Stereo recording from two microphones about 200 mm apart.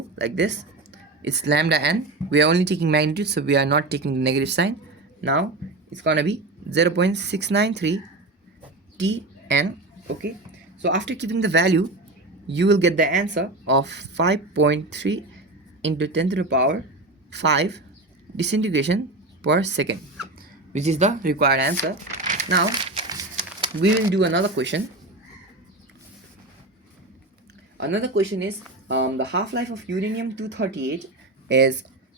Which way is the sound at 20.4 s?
35° right (ahead or behind).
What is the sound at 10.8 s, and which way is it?
A woman's voice, 60° right (ahead or behind).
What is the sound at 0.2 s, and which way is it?
Speech, 60° right (ahead or behind).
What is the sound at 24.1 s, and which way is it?
Speech, 60° right (ahead or behind).